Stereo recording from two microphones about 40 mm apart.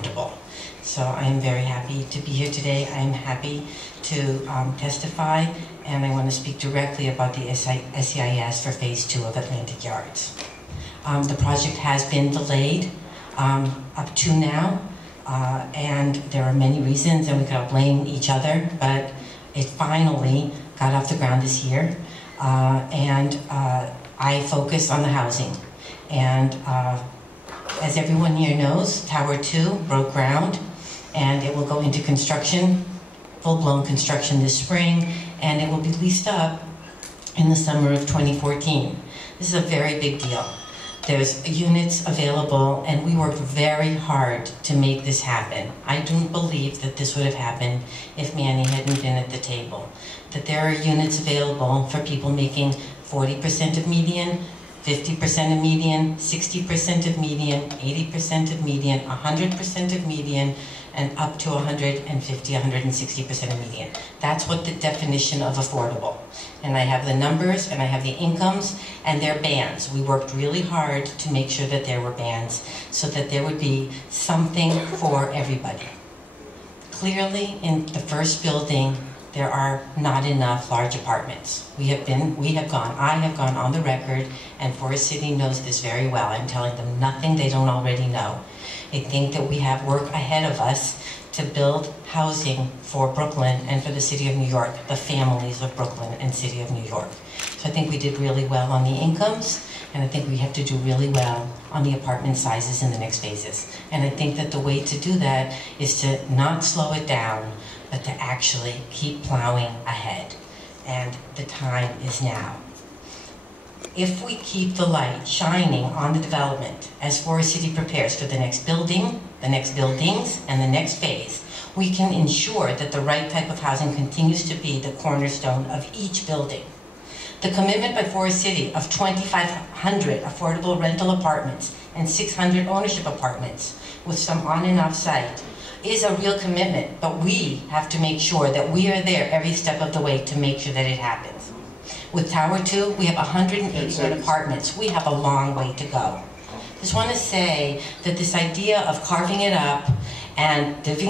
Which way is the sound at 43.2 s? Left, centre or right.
Left.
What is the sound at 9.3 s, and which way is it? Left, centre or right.
Speech, left.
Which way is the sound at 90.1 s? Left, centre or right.
Centre.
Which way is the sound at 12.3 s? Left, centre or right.
Left.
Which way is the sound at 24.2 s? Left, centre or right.
Left.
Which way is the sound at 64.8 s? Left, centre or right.
Left.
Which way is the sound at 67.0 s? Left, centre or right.
Left.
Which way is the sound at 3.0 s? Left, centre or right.
Left.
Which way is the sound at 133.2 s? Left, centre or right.
Left.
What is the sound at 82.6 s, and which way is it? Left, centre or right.
Speech, centre.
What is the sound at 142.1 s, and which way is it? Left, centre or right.
A man's voice, left.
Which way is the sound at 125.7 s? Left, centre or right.
Left.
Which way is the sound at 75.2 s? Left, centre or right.
Centre.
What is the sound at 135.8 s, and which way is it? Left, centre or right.
A man's voice, left.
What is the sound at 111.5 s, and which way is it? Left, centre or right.
Speech, centre.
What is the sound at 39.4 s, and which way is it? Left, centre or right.
Speech, left.